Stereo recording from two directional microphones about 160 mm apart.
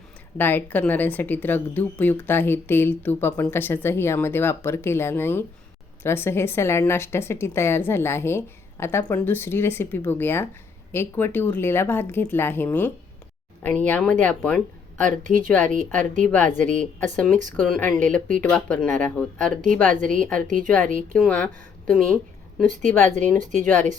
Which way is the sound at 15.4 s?
10° left (ahead or behind).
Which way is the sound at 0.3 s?
10° left (ahead or behind).